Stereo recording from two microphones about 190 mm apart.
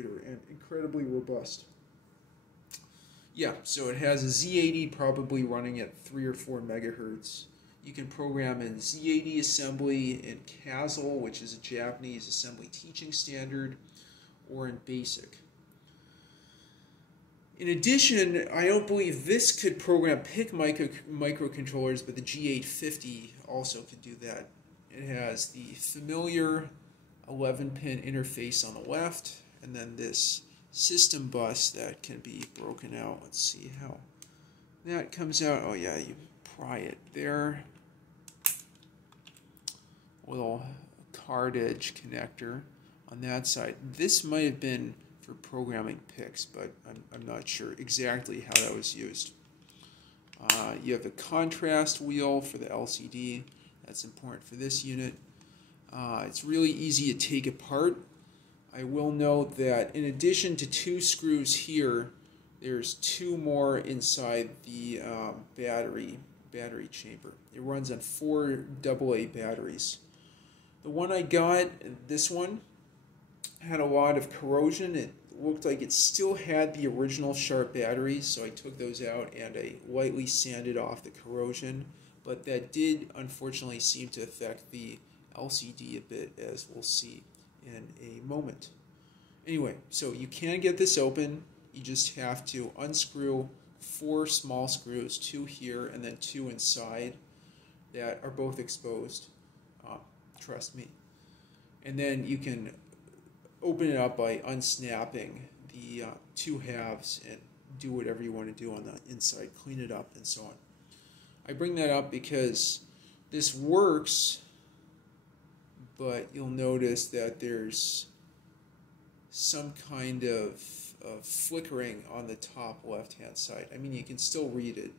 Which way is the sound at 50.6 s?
40° left (ahead or behind).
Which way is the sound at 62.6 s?
35° left (ahead or behind).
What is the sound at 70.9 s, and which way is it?
Speech, 35° left (ahead or behind).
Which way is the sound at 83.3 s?
35° left (ahead or behind).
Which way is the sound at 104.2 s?
40° left (ahead or behind).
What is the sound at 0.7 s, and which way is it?
Speech, 55° left (ahead or behind).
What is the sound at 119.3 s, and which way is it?
Speech, 40° left (ahead or behind).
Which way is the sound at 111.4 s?
40° left (ahead or behind).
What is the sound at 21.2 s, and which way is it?
Speech, 45° left (ahead or behind).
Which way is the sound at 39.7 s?
40° left (ahead or behind).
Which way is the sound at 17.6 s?
60° left (ahead or behind).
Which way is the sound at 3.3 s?
55° left (ahead or behind).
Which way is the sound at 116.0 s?
40° left (ahead or behind).